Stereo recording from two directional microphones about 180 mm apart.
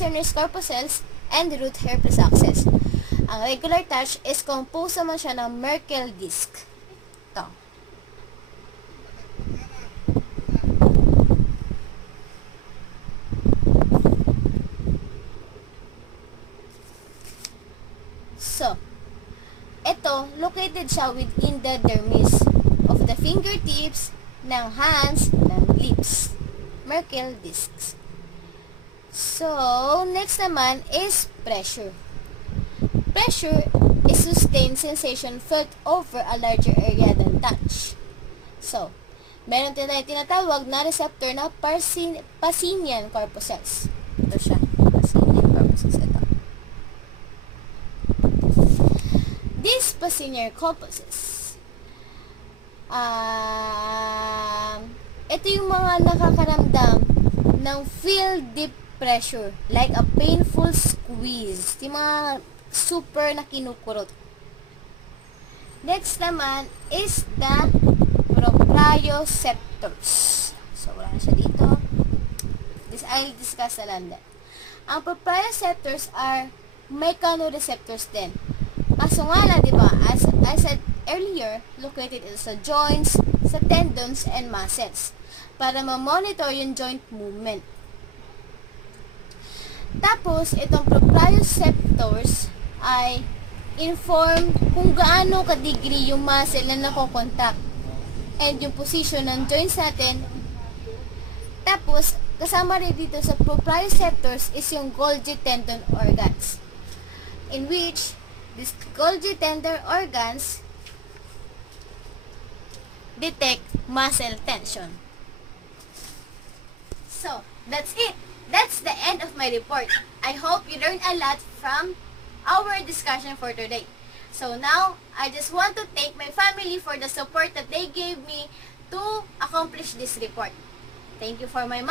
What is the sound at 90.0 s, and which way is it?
A woman's voice, 20° left (ahead or behind).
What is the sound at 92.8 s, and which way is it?
A woman's voice, 25° left (ahead or behind).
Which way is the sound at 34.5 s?
25° left (ahead or behind).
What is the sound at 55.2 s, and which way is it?
A woman's voice, 25° left (ahead or behind).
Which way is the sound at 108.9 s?
20° left (ahead or behind).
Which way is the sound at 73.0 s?
15° left (ahead or behind).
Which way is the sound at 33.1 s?
25° left (ahead or behind).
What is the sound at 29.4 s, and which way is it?
A woman's voice, 25° left (ahead or behind).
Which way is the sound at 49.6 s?
25° left (ahead or behind).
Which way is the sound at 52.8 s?
25° left (ahead or behind).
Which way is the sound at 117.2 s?
5° left (ahead or behind).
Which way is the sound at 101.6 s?
20° left (ahead or behind).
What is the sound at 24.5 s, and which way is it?
A woman's voice, 20° left (ahead or behind).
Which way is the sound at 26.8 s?
20° left (ahead or behind).